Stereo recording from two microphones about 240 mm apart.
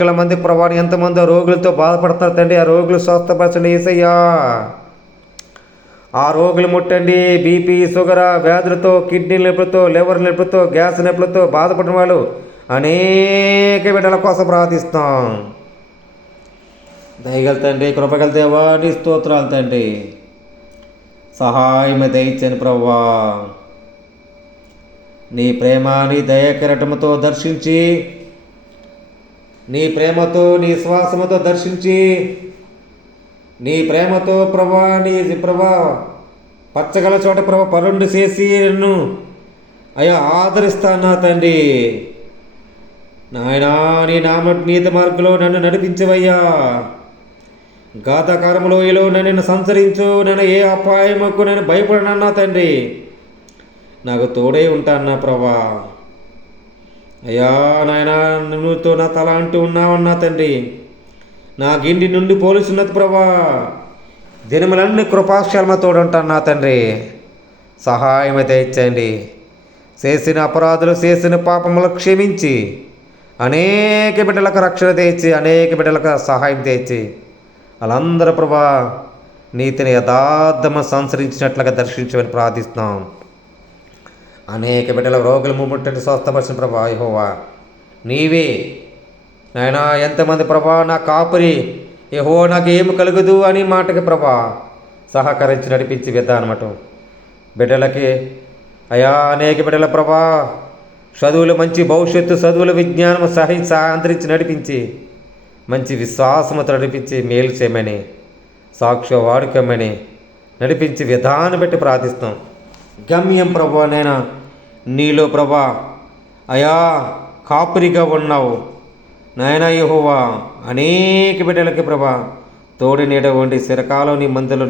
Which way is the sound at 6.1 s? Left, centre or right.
Centre.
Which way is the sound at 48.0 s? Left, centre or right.
Right.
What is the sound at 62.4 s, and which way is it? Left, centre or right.
A man's voice, right.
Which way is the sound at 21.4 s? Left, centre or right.
Centre.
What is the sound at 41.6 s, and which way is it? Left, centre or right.
Speech, right.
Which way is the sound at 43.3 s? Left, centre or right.
Right.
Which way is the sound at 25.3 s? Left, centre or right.
Centre.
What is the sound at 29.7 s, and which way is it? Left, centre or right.
A man's voice, right.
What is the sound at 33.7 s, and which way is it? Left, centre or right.
A man's voice, right.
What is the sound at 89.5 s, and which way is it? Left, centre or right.
A man's voice, centre.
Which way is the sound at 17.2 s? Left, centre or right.
Centre.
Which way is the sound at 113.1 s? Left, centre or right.
Centre.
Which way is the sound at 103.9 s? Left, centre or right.
Centre.